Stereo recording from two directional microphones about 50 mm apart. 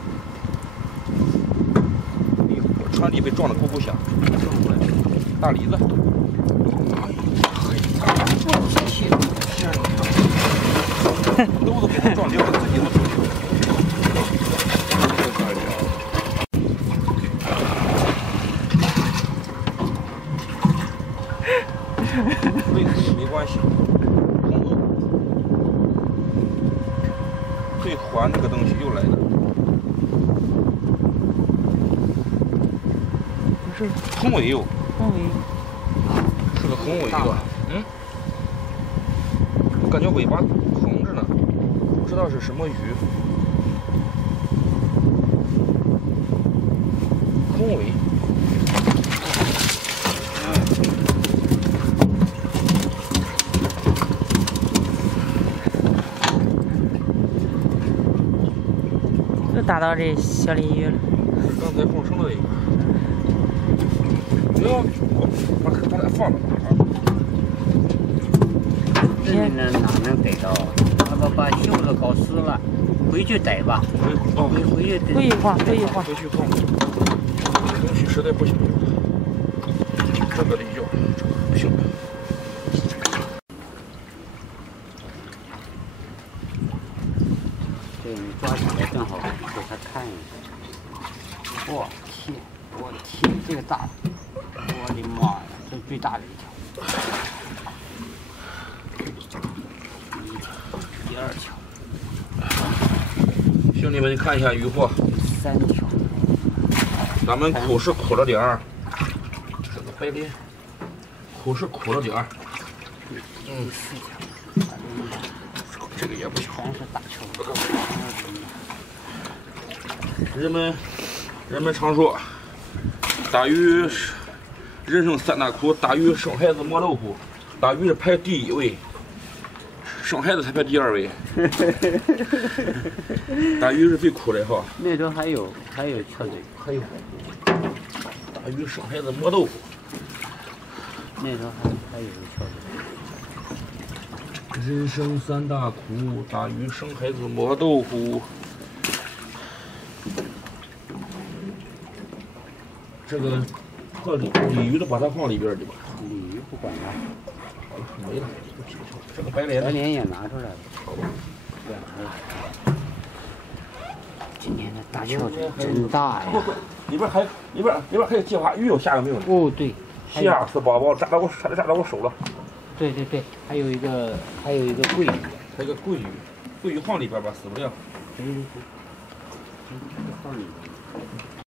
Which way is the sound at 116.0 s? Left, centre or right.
Centre.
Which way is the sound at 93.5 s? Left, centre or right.
Left.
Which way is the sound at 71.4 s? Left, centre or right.
Left.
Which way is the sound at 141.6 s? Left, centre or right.
Left.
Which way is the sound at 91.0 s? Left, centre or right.
Centre.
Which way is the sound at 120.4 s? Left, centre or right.
Centre.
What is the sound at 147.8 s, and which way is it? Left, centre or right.
Speech, centre.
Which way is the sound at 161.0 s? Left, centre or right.
Centre.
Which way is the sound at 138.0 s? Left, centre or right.
Centre.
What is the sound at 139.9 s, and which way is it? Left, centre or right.
Boat, left.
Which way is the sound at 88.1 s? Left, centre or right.
Centre.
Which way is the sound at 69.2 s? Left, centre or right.
Centre.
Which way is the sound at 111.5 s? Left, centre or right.
Centre.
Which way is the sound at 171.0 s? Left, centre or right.
Right.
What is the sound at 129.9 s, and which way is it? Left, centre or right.
Speech, centre.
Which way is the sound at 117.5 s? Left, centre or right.
Left.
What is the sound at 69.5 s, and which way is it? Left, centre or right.
Speech, left.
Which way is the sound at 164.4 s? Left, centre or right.
Left.